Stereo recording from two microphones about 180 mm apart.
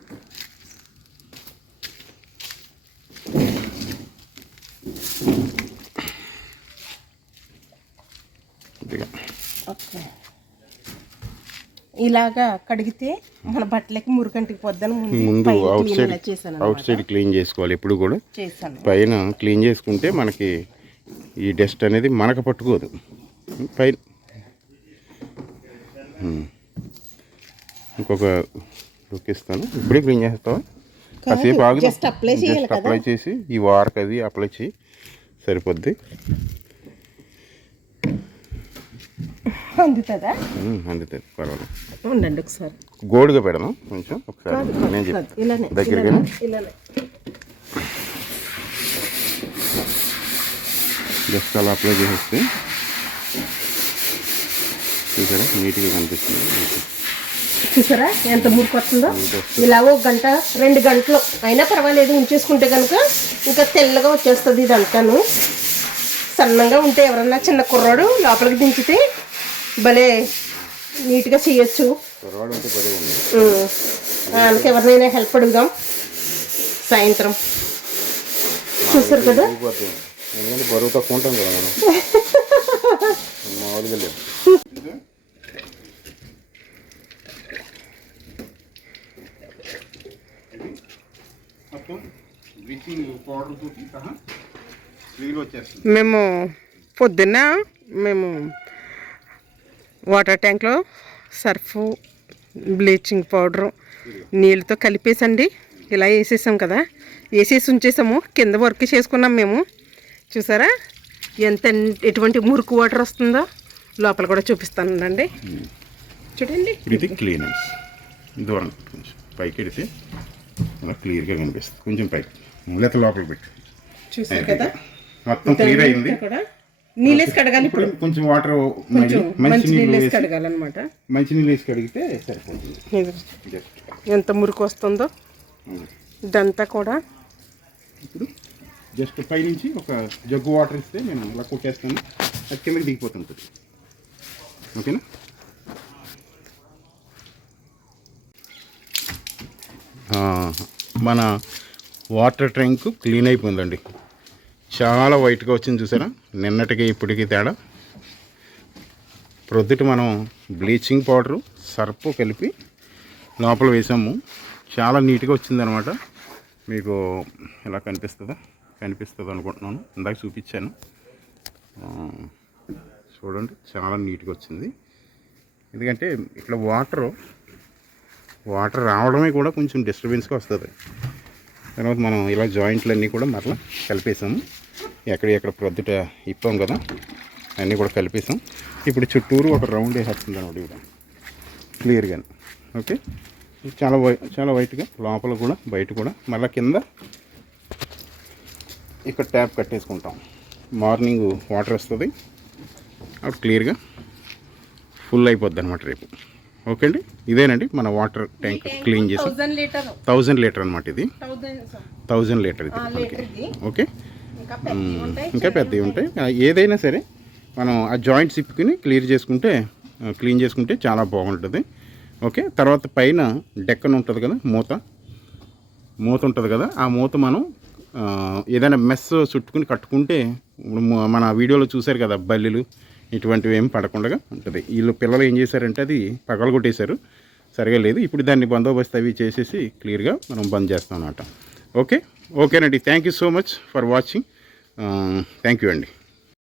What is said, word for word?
Okay, ఇలాగా కడిగితే మన బట్టలకి మురికంటికి పొద్దున ముందు out side out side clean చేసుకోవాలి. ఎప్పుడు కూడా పైన క్లీన్ చేసుకుంటే మనకి ఈ డస్ట్ అనేది మనకు పట్టుకోదు. పైన ఇంకొక లుక్ ఇస్తాను. ఇప్పుడే క్లీన్ చేస్తావా? కాసేపు ఆగి జస్ట్ అప్లై చేసి ఈ వార్క్ అది అప్లై చేయి, సరిపోద్ది. అందుతుందా? అందుతుంది, పర్వాలేదు. ఉండండి ఒకసారి గోడుగా పెడదాం కొంచెం. ఒకసారి నేను చెప్తాను దగ్గరగా. జస్ట్ అలా అప్లై చేసేస్తే చూసారా నీట్గా కనిపిస్తుంది. చూసారా ఎంత మురికి వస్తుందో. ఇలా ఒక గంట రెండు గంటలు అయినా పర్వాలేదు ఉంచేసుకుంటే కనుక ఇంకా తెల్లగా వచ్చేస్తుంది. ఇదంతాను సన్నంగా ఉంటే ఎవరన్నా చిన్న కుర్రాడు లోపలికి దించితే భలే నీట్గా చేయొచ్చు. వాళ్ళకి ఎవరినైనా హెల్ప్ అడుగుదాం సాయంత్రం. చూసారు కదా బరువు తక్కువ ఉంటాం కదా మనం. మామూలుగా లేదు. మేము పొద్దున్న మేము వాటర్ ట్యాంక్లో సర్ఫ్ బ్లీచింగ్ పౌడరు నీళ్ళతో కలిపేసండి ఇలా వేసేసాం కదా, వేసేసి ఉంచేసాము. కింద వర్క్ చేసుకున్నాం మేము. చూసారా ఎంత ఎటువంటి మురికి వాటర్ వస్తుందో. లోపల కూడా చూపిస్తానండి, చూడండి. ఇది క్లీనర్స్ దూరం కొంచెం పైకి ఎడితే అలా క్లియర్గా కనిపిస్తుంది. కొంచెం పైకి లేత లోపల పెట్టి చూసారు కదా మొత్తం క్లియర్ అయింది. నీళ్ళేసి కడగాలి. ఇప్పుడు కొంచెం వాటర్ మంచి నీళ్ళు వేసి కడగాలన్నమాట. మంచి నీళ్ళు వేసి కడిగితే సరిపోతుంది. ఎంత మురికి వస్తుందో ఇదంతా కూడా. ఇప్పుడు జస్ట్ పైనుంచి ఒక జగ్గు వాటర్ ఇస్తే నేను అలా కొట్టేస్తాను, అది కిందకి దిగిపోతుంటుంది. ఓకేనా? మన వాటర్ ట్యాంక్ క్లీన్ అయిపోయిందండి. చాలా వైట్గా వచ్చింది చూసారా, నిన్నటికి ఇప్పటికీ తేడా. ప్రొద్దుట మనం బ్లీచింగ్ పౌడరు సర్పు కలిపి లోపల వేసాము. చాలా నీట్గా వచ్చిందనమాట. మీకు ఎలా కనిపిస్తుందా? కనిపిస్తుంది అనుకుంటున్నాను. ఇందాక చూపించాను చూడండి, చాలా నీట్గా వచ్చింది. ఎందుకంటే ఇక్కడ వాటరు వాటర్ రావడమే కూడా కొంచెం డిస్టర్బెన్స్గా వస్తుంది. తర్వాత మనం ఇలా జాయింట్లన్నీ కూడా మరలా కలిపేసాము. ఎక్కడ ఎక్కడ ప్రొద్దుట ఇప్పాం కదా అన్నీ కూడా కలిపేసాం. ఇప్పుడు చుట్టూరు ఒక రౌండ్ వేసేస్తుంది అన్నమాట ఇక్కడ క్లియర్గా. ఓకే, చాలా వై చాలా వైట్గా లోపల కూడా బయట కూడా. మళ్ళీ కింద ఇక్కడ ట్యాప్ కట్టేసుకుంటాం. మార్నింగ్ వాటర్ వస్తుంది, అప్పుడు క్లియర్గా ఫుల్ అయిపోద్ది అనమాట రేపు. ఓకే అండి, ఇదేనండి మన వాటర్ ట్యాంక్ క్లీన్ చేసి థౌజండ్ లీటర్ అనమాట. ఇది థౌజండ్ లీటర్ ఇది మనకి. ఓకే, ఇంకా పెద్దవి ఉంటాయి. ఏదైనా సరే మనం ఆ జాయింట్స్ ఇప్పుకుని క్లియర్ చేసుకుంటే క్లీన్ చేసుకుంటే చాలా బాగుంటుంది. ఓకే, తర్వాత పైన డెక్కన్ ఉంటుంది కదా, మూత మూత ఉంటుంది కదా, ఆ మూత మనం ఏదైనా మెస్ చుట్టుకుని కట్టుకుంటే మన వీడియోలో చూసారు కదా బల్లిలు ఇటువంటివి ఏం పడకుండా ఉంటుంది. వీళ్ళు పిల్లలు ఏం చేశారంటే అది పగలగొట్టేశారు, సరిగా లేదు. ఇప్పుడు దాన్ని బందోబస్తు అవి చేసేసి క్లియర్గా మనం బంద్ చేస్తాం అన్నమాట. ఓకే ఓకేనండి, thank you so much for watching. Thank you అండి.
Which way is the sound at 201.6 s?
Centre (ahead or behind).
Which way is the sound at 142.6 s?
55° left (ahead or behind).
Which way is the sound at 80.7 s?
15° right (ahead or behind).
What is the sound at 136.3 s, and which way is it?
Speech, 10° left (ahead or behind).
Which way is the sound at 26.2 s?
Centre (ahead or behind).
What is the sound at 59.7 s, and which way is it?
Speech, 5° right (ahead or behind).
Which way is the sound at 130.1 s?
30° right (ahead or behind).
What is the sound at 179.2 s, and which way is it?
Speech, centre (ahead or behind).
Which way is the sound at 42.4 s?
65° right (ahead or behind).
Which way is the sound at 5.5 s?
5° right (ahead or behind).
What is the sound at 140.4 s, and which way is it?
Speech, 25° left (ahead or behind).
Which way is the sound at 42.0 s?
45° right (ahead or behind).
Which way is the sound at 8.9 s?
10° right (ahead or behind).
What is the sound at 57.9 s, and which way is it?
Speech, 10° left (ahead or behind).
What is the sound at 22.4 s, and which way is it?
Speech, centre (ahead or behind).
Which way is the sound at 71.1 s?
Centre (ahead or behind).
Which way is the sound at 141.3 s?
45° left (ahead or behind).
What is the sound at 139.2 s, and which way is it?
Speech, 50° left (ahead or behind).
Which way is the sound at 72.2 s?
15° right (ahead or behind).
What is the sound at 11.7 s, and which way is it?
Speech, 25° right (ahead or behind).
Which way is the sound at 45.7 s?
20° left (ahead or behind).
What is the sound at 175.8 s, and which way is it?
Speech, 25° right (ahead or behind).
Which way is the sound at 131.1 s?
60° left (ahead or behind).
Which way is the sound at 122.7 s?
60° left (ahead or behind).